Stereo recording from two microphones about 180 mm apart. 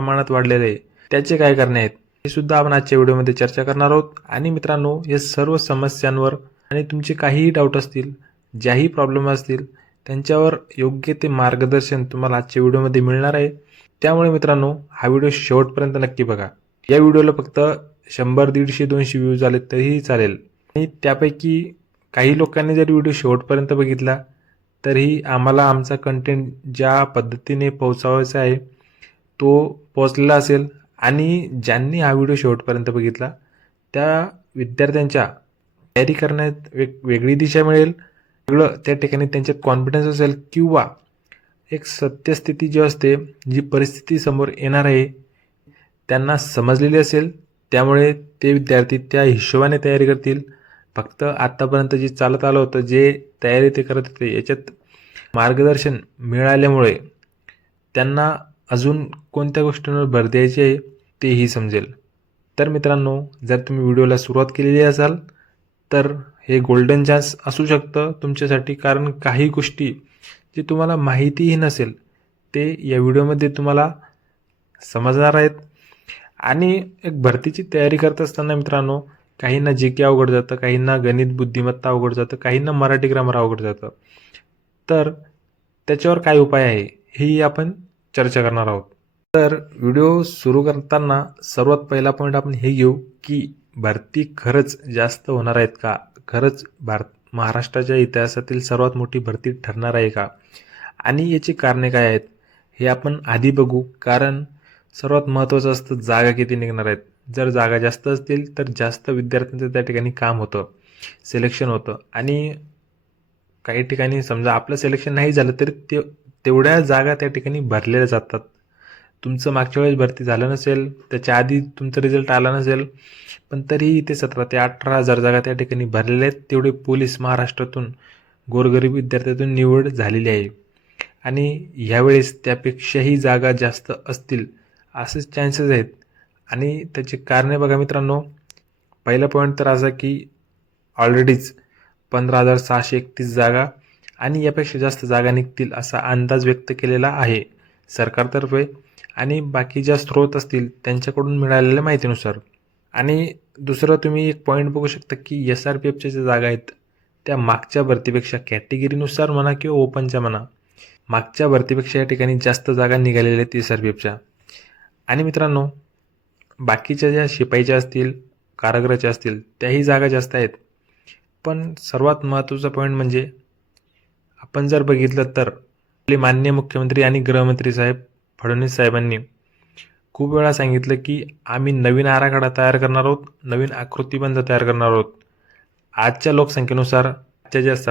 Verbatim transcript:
प्रमाणात वाढलेले आहे, त्याचे काय करणे आहेत हे सुद्धा आपण आजच्या व्हिडिओमध्ये चर्चा करणार आहोत। आणि मित्रांनो, हे सर्व समस्यांवर आणि तुमचे काहीही डाऊट असतील, ज्याही प्रॉब्लेम असतील, त्यांच्यावर योग्य ते मार्गदर्शन तुम्हाला आजच्या व्हिडिओमध्ये मिळणार आहे। त्यामुळे मित्रांनो, हा व्हिडिओ शेवटपर्यंत नक्की बघा। या व्हिडिओला फक्त शंभर दीडशे दोनशे व्ह्यूज आले तरीही चालेल, आणि त्यापैकी काही लोकांनी जर व्हिडिओ शेवटपर्यंत बघितला तरीही आम्हाला आमचा कंटेंट ज्या पद्धतीने पोहोचवायचा आहे तो पोहोचलेला असेल। आणि ज्यांनी हा व्हिडिओ शेवटपर्यंत बघितला त्या विद्यार्थ्यांच्या तयारी करण्यात एक वेगळी दिशा मिळेल, वेगळं त्या ठिकाणी त्यांच्यात कॉन्फिडन्स असेल, किंवा एक सत्यस्थिती जी असते, जी परिस्थिती समोर येणार आहे त्यांना समजलेली असेल, त्यामुळे ते विद्यार्थी त्या हिशोबाने तयारी करतील। फक्त आत्तापर्यंत जे चालत आलं होतं, जे तयारी ते करत होते, याच्यात मार्गदर्शन मिळाल्यामुळे त्यांना अजून कोणत्या गोष्टींवर भर द्यायची आहे तेही समजेल। तर मित्रांनो, जर तुम्ही व्हिडिओला सुरुवात केलेली असाल तर हे गोल्डन चान्स असू शकतं तुमच्यासाठी, कारण काही गोष्टी जे तुम्हाला माहितीही नसेल ते या व्हिडिओमध्ये तुम्हाला समजणार आहेत। आणि एक भरतीची तयारी करत असताना मित्रांनो, काहींना जे के अवघड जातं, काहींना गणित बुद्धिमत्ता अवघड जातं, काहींना मराठी ग्रामर अवघड जातं, तर त्याच्यावर काय उपाय आहे हेही आपण चर्चा करणार आहोत। तर व्हिडिओ सुरू करताना सर्वात पहिला पॉईंट आपण हे घेऊ की भरती खरंच जास्त होणार आहेत का, खरंच भारत महाराष्ट्राच्या इतिहासातील सर्वात मोठी भरती ठरणार आहे का, आणि याची कारणे काय आहेत हे आपण आधी बघू। कारण सर्वात महत्त्वाचं असतं जागा किती निघणार आहेत। जर जागा जास्त असतील तर जास्त विद्यार्थ्यांचं त्या ठिकाणी काम होतं, सिलेक्शन होतं, आणि काही ठिकाणी समजा आपलं सिलेक्शन नाही झालं तरी ते तेवढ्या जागा त्या ठिकाणी भरलेल्या जातात। तुमचं मागच्या वेळेस भरती झालं नसेल, त्याच्या आधी तुमचा रिझल्ट आला नसेल, पण तरीही इथे सतरा ते अठरा हजार जागा त्या ठिकाणी भरलेल्या आहेत। तेवढे पोलीस महाराष्ट्रातून गोरगरीब विद्यार्थ्यातून निवड झालेली आहे, आणि ह्यावेळेस त्यापेक्षाही जागा जास्त असतील असेच चान्सेस आहेत। आणि त्याची कारणे बघा मित्रांनो, पहिला पॉईंट तर असा की ऑलरेडीच पंधरा हजार सहाशे एकतीस जागा आणि यापेक्षा जास्त जागा निघतील असा अंदाज व्यक्त केलेला आहे सरकारतर्फे आणि बाकीच्या स्रोत असतील त्यांच्याकडून मिळालेल्या माहितीनुसार। आणि दुसरं तुम्ही एक पॉईंट बघू शकता की एस आर पी एफच्या ज्या जागा आहेत त्या मागच्या भरतीपेक्षा कॅटेगरीनुसार म्हणा किंवा ओपनच्या म्हणा, मागच्या भरतीपेक्षा या ठिकाणी जास्त जागा निघालेल्या आहेत एस आर पी एफच्या। आणि मित्रांनो, बाकीच्या ज्या शिपाईच्या असतील, कारागृहाच्या असतील, त्याही जागा जास्त आहेत। पण सर्वात महत्त्वाचा पॉईंट म्हणजे आपण जर बघितलं तर आपले माननीय मुख्यमंत्री आणि गृहमंत्री साहेब फडणवीस साहेबांनी खूप वेळा सांगितलं की आम्ही नवीन आराखडा तयार करणार आहोत, नवीन आकृतीबंध तयार करणार आहोत। आजच्या लोकसंख्येनुसार आजच्या ज्या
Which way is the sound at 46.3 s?
15° right (ahead or behind).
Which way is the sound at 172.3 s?
10° right (ahead or behind).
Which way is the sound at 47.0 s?
15° right (ahead or behind).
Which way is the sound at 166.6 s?
15° right (ahead or behind).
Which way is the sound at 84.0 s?
Centre (ahead or behind).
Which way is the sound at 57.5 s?
15° right (ahead or behind).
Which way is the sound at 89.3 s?
25° right (ahead or behind).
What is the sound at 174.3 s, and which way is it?
A man's voice, 15° right (ahead or behind).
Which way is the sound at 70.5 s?
10° right (ahead or behind).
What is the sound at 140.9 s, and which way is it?
A man's voice, 15° right (ahead or behind).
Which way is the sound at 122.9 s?
Centre (ahead or behind).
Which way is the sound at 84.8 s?
15° right (ahead or behind).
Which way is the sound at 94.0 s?
20° right (ahead or behind).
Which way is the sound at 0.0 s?
15° right (ahead or behind).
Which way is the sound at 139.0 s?
15° right (ahead or behind).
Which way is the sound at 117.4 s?
10° right (ahead or behind).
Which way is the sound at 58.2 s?
20° right (ahead or behind).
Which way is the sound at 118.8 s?
15° right (ahead or behind).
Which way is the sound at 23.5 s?
15° right (ahead or behind).